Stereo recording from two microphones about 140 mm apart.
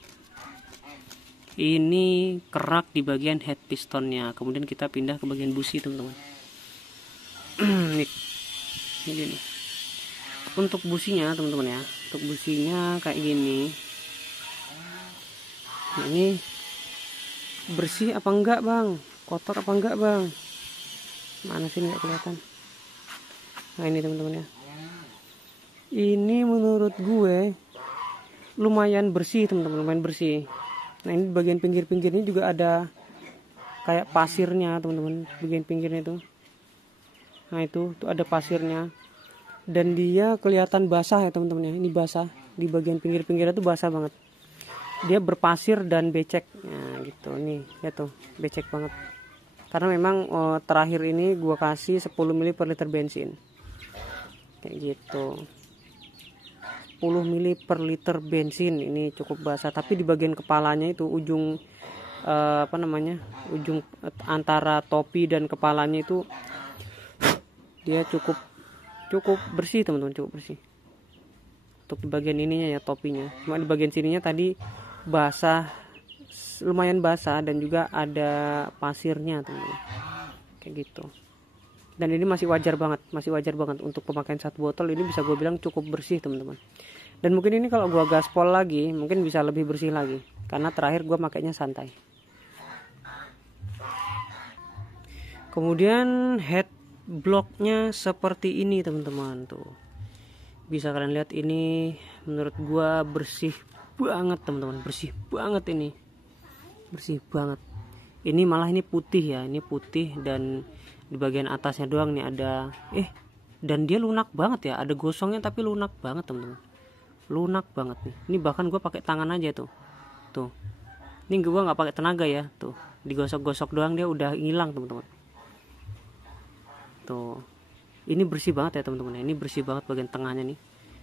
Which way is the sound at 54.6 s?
20° right (ahead or behind).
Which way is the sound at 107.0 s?
25° right (ahead or behind).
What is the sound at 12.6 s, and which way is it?
Speech, 5° right (ahead or behind).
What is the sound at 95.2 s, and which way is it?
Speech, 10° right (ahead or behind).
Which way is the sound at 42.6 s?
20° right (ahead or behind).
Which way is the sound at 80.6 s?
15° right (ahead or behind).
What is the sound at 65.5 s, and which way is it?
Speech, 10° right (ahead or behind).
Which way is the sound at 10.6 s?
Centre (ahead or behind).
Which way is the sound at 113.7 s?
5° right (ahead or behind).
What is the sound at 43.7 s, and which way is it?
Speech, 15° right (ahead or behind).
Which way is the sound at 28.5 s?
10° right (ahead or behind).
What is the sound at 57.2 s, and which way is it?
Speech, 15° right (ahead or behind).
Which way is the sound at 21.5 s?
10° right (ahead or behind).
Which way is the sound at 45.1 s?
15° right (ahead or behind).